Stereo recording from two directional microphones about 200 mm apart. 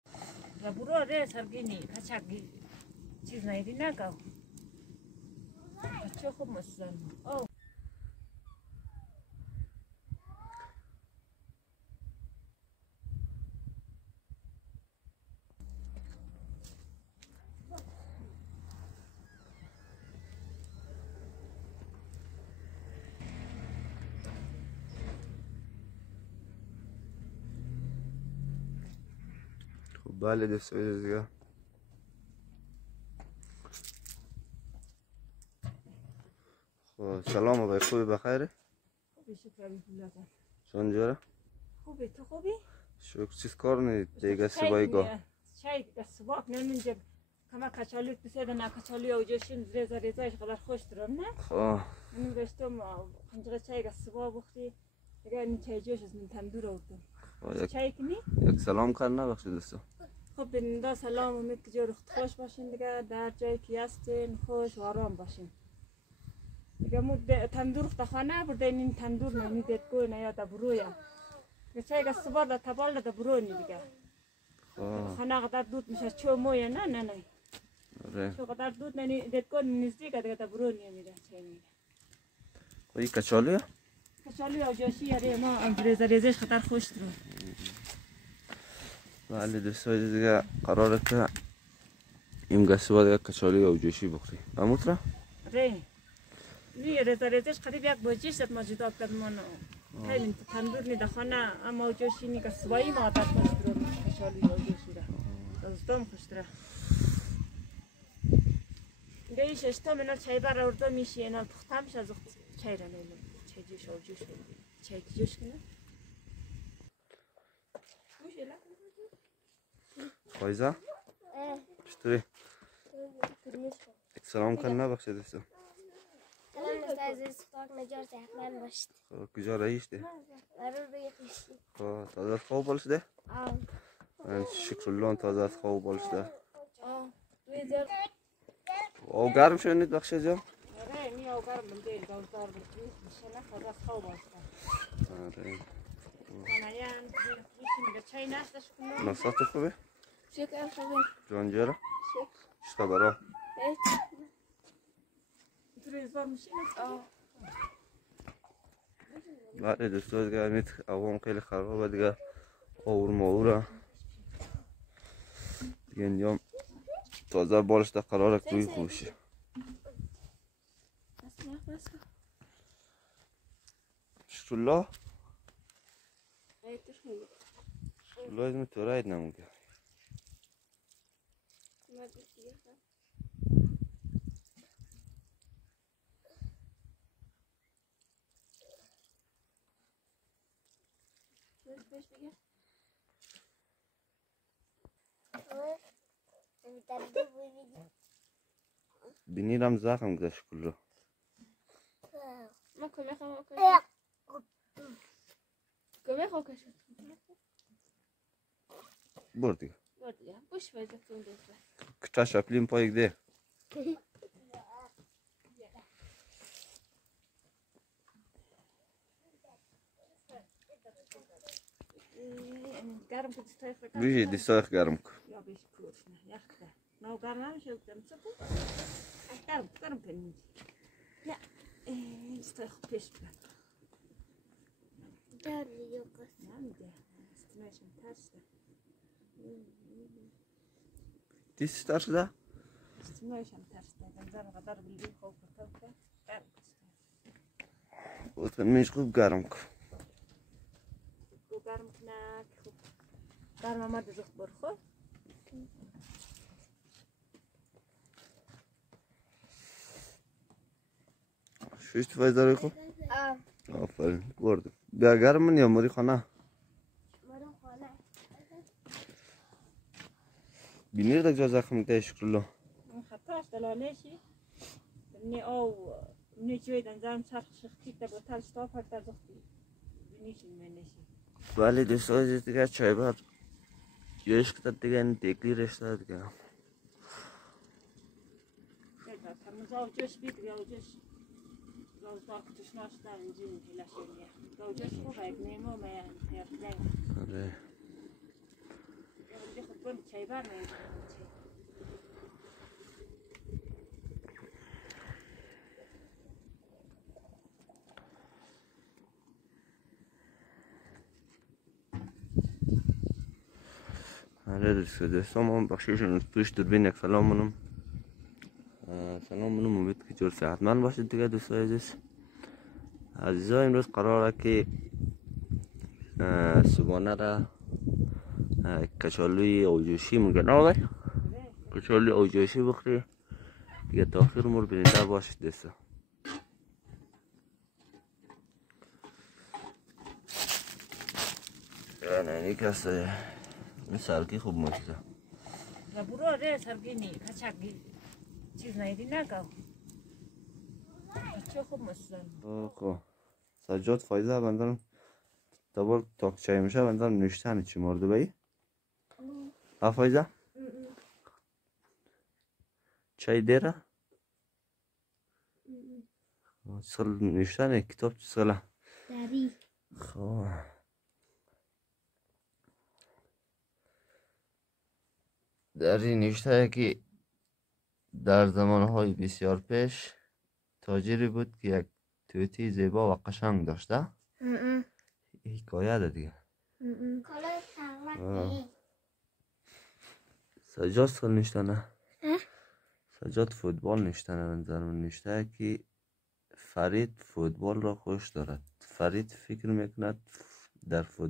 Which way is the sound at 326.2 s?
10° right (ahead or behind).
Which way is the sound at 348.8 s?
60° right (ahead or behind).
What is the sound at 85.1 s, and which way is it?
Speech, 45° right (ahead or behind).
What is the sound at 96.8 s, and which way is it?
Speech, 90° right.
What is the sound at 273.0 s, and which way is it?
Snake, 20° right (ahead or behind).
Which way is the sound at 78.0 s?
10° right (ahead or behind).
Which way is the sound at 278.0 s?
15° right (ahead or behind).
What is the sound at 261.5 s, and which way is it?
Speech, 15° right (ahead or behind).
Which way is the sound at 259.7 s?
15° right (ahead or behind).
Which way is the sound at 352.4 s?
10° right (ahead or behind).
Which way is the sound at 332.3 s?
20° right (ahead or behind).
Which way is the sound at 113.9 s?
60° right (ahead or behind).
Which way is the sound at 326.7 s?
30° right (ahead or behind).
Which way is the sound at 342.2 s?
10° right (ahead or behind).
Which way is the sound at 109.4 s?
90° right.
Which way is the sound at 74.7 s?
5° right (ahead or behind).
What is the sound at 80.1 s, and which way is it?
Speech, 30° right (ahead or behind).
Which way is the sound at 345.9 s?
65° right (ahead or behind).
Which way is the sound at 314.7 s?
15° right (ahead or behind).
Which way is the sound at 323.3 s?
15° right (ahead or behind).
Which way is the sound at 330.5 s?
20° right (ahead or behind).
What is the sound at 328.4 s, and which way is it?
Speech, 15° right (ahead or behind).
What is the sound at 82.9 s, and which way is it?
Speech, 10° right (ahead or behind).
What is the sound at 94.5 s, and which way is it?
Speech, 15° right (ahead or behind).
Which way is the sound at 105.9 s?
70° right (ahead or behind).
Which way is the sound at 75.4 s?
30° right (ahead or behind).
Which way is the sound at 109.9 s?
80° right.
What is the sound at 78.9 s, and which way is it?
Speech, 10° right (ahead or behind).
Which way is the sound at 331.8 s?
5° right (ahead or behind).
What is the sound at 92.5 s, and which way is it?
Speech, 20° right (ahead or behind).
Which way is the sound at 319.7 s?
10° right (ahead or behind).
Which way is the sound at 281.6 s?
20° right (ahead or behind).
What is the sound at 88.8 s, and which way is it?
Speech, centre (ahead or behind).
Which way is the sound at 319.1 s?
35° right (ahead or behind).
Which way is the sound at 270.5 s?
10° right (ahead or behind).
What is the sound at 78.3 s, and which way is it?
Speech, 30° right (ahead or behind).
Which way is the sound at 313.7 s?
15° right (ahead or behind).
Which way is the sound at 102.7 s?
90° right.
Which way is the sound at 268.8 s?
15° right (ahead or behind).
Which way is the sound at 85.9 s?
90° right.